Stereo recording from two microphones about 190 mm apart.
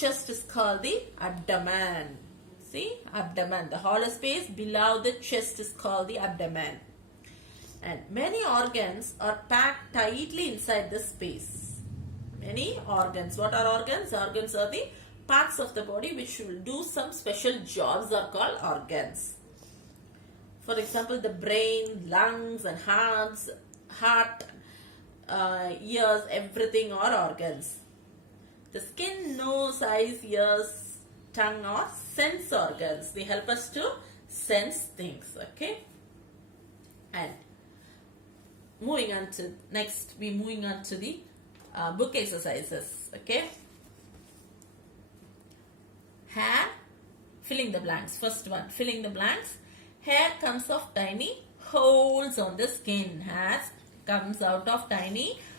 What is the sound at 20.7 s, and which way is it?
A woman's voice, 40° left (ahead or behind).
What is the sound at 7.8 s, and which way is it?
A woman's voice, 40° left (ahead or behind).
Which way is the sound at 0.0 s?
40° left (ahead or behind).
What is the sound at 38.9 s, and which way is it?
A woman's voice, 45° left (ahead or behind).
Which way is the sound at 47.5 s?
45° left (ahead or behind).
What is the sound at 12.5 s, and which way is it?
A woman's voice, 35° left (ahead or behind).